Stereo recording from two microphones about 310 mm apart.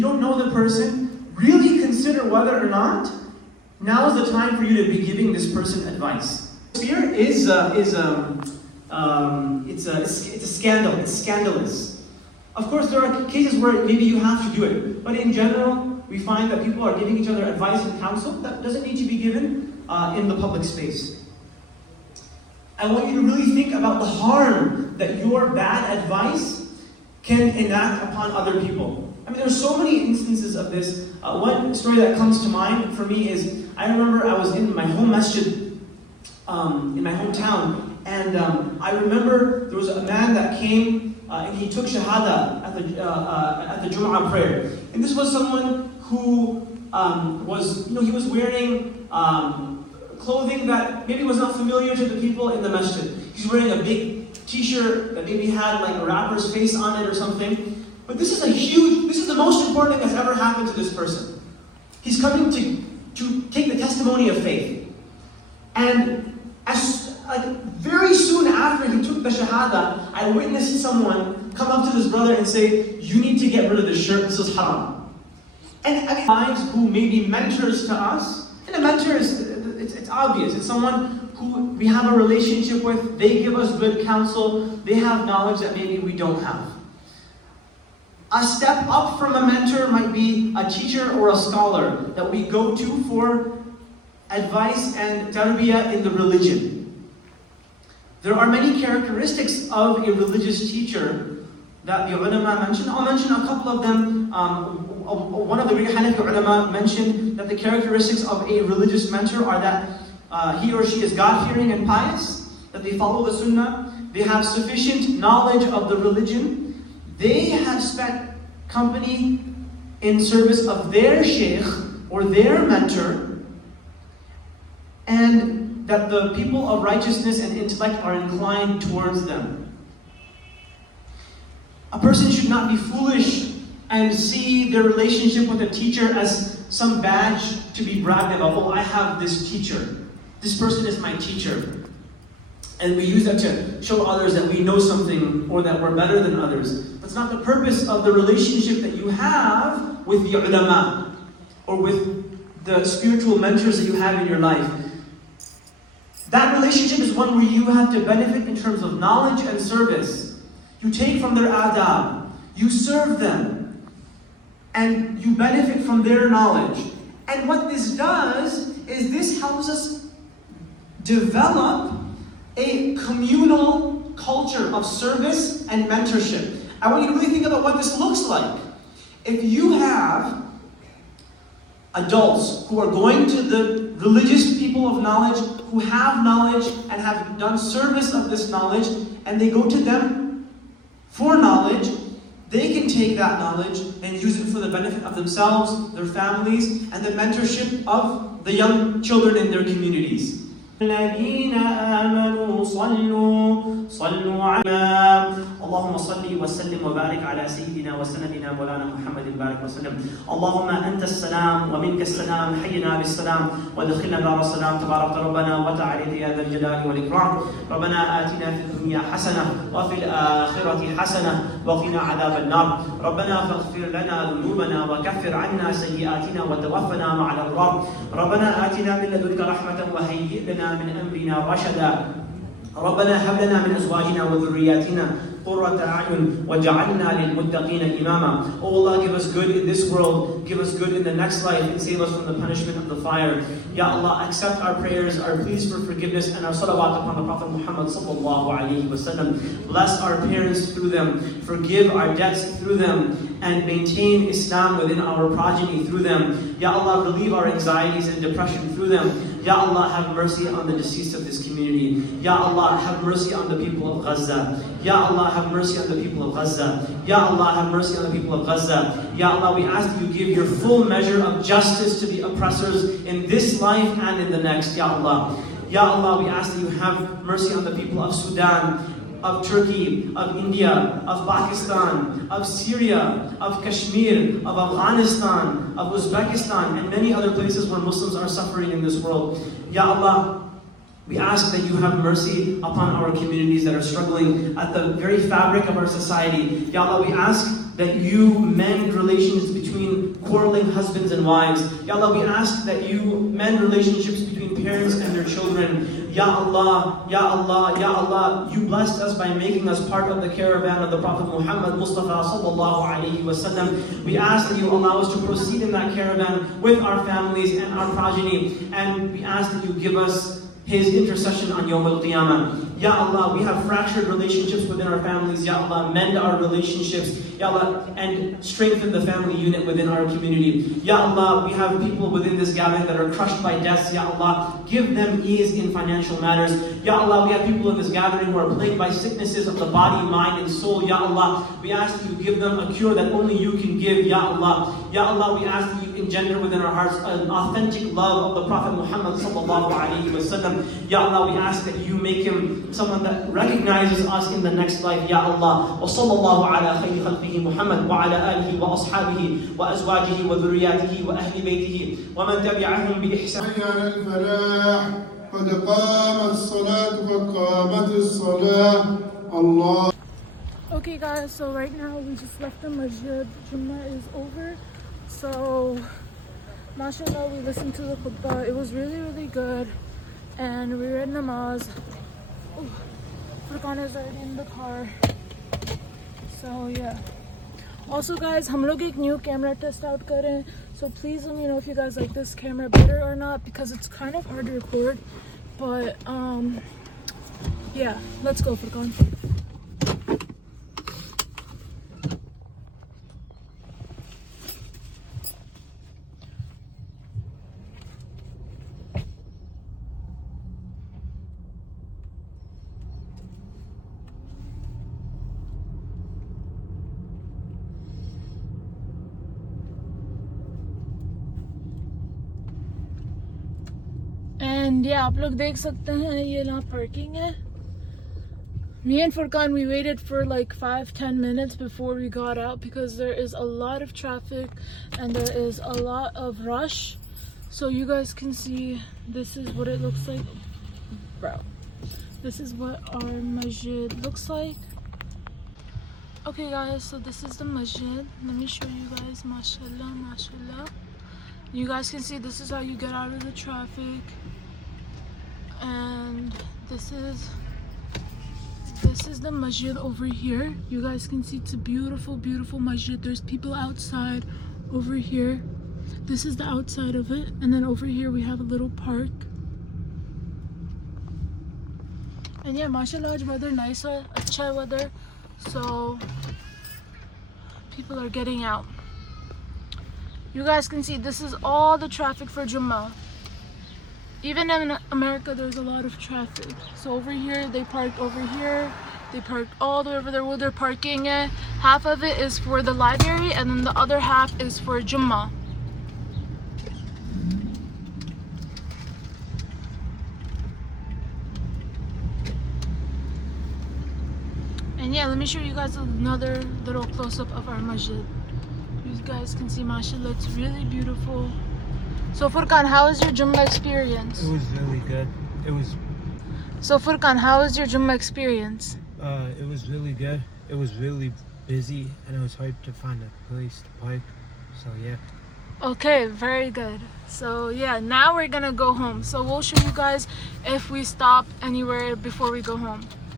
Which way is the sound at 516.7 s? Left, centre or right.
Centre.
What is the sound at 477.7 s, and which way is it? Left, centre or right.
Speech, centre.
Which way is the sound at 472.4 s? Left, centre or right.
Left.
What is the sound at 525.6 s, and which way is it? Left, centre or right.
Speech, centre.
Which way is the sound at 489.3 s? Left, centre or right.
Centre.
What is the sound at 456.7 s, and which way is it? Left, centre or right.
Speech, centre.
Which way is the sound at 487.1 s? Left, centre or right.
Centre.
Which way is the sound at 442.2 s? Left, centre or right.
Centre.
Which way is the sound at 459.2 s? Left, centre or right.
Centre.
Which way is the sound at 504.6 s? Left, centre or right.
Centre.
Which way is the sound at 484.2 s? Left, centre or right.
Centre.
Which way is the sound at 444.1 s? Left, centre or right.
Centre.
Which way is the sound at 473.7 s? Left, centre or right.
Centre.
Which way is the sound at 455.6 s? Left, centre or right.
Centre.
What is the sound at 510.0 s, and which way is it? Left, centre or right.
Speech, centre.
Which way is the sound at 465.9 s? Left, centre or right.
Centre.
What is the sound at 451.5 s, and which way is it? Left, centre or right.
Speech, centre.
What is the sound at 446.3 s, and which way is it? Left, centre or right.
Speech, centre.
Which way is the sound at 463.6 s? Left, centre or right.
Centre.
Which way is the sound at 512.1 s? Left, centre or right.
Centre.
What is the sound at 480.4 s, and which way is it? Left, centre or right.
Speech, centre.